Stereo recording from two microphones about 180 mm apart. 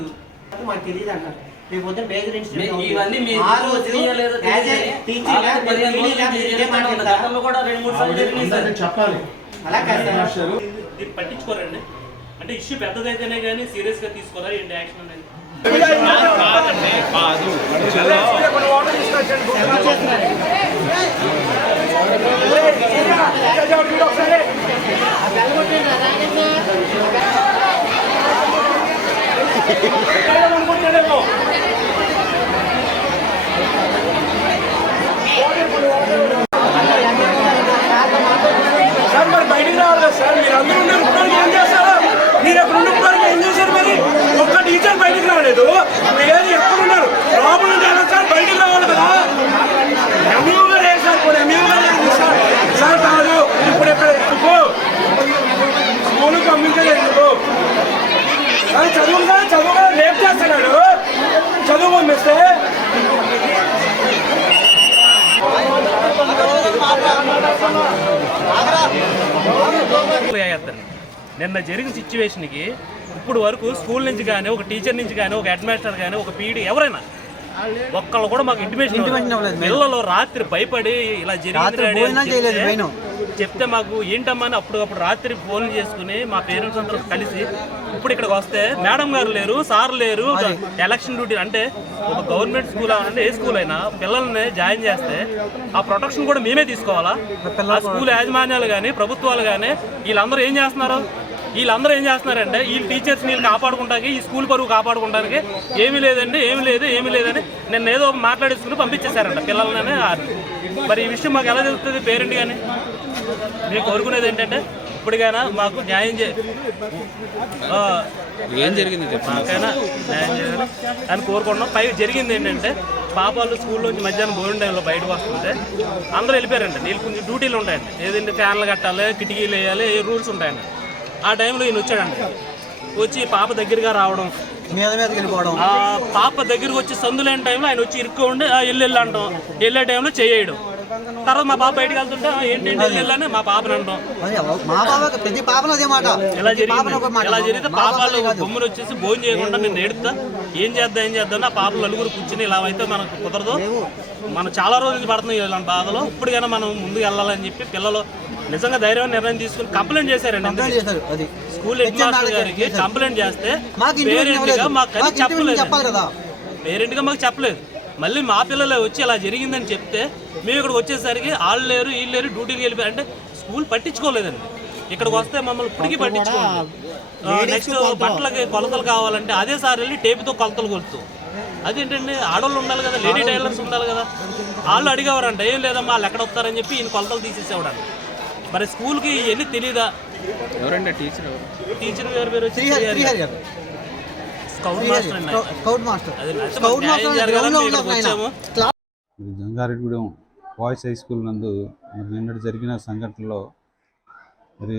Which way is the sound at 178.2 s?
10° right (ahead or behind).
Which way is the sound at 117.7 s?
10° right (ahead or behind).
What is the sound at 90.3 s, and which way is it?
Speech, 15° left (ahead or behind).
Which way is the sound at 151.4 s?
5° right (ahead or behind).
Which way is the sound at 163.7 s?
15° left (ahead or behind).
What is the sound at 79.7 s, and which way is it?
Speech, 5° right (ahead or behind).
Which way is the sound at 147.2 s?
5° right (ahead or behind).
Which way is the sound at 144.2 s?
15° left (ahead or behind).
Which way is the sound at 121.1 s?
5° right (ahead or behind).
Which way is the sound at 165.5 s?
15° left (ahead or behind).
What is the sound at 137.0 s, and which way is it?
A man's voice, centre (ahead or behind).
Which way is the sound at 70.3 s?
Centre (ahead or behind).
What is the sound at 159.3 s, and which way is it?
A man's voice, 5° right (ahead or behind).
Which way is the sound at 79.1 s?
15° left (ahead or behind).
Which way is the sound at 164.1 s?
5° right (ahead or behind).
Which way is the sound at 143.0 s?
10° right (ahead or behind).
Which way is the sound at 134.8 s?
15° left (ahead or behind).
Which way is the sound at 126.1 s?
Centre (ahead or behind).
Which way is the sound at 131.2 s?
5° right (ahead or behind).